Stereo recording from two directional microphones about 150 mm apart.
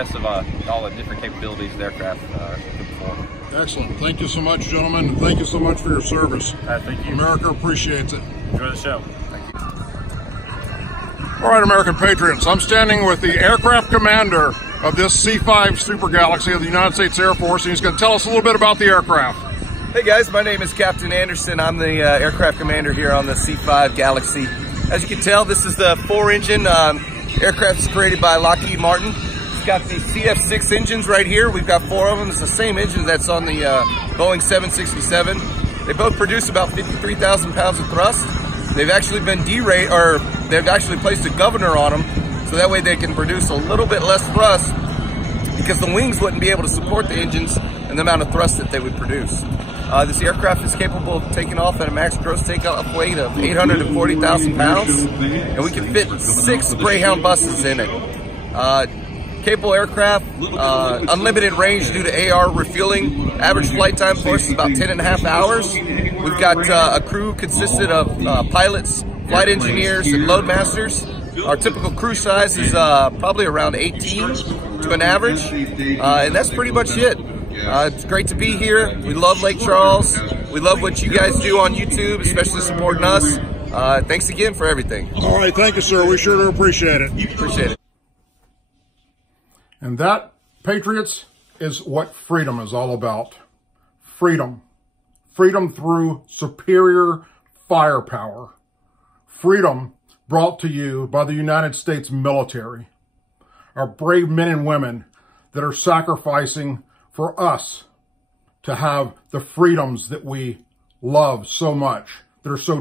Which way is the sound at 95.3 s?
10° right (ahead or behind).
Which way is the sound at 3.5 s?
40° left (ahead or behind).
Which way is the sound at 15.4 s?
10° left (ahead or behind).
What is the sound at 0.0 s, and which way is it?
Speech, 5° left (ahead or behind).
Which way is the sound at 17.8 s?
10° left (ahead or behind).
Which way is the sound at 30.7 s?
15° left (ahead or behind).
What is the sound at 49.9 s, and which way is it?
Speech, 10° left (ahead or behind).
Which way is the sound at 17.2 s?
25° left (ahead or behind).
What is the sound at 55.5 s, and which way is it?
Speech, 5° left (ahead or behind).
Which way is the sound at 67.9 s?
5° left (ahead or behind).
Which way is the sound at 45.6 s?
15° left (ahead or behind).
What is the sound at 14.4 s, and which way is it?
Speech, 20° left (ahead or behind).